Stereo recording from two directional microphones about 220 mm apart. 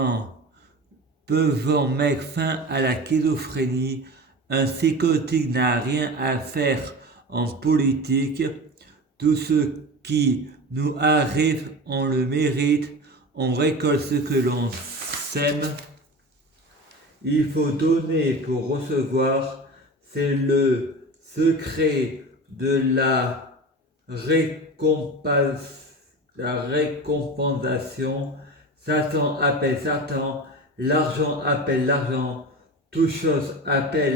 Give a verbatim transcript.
peuvent mettre fin à la schizophrénie. Un psychotique n'a rien à faire en politique. Tout ce qui nous arrive, on le mérite. On récolte ce que l'on sème. Il faut donner pour recevoir. C'est le secret de la récompense, la récompensation. Satan appelle Satan. L'argent appelle l'argent. Toute chose appelle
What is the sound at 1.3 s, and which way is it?
A man's voice, 50° right (ahead or behind).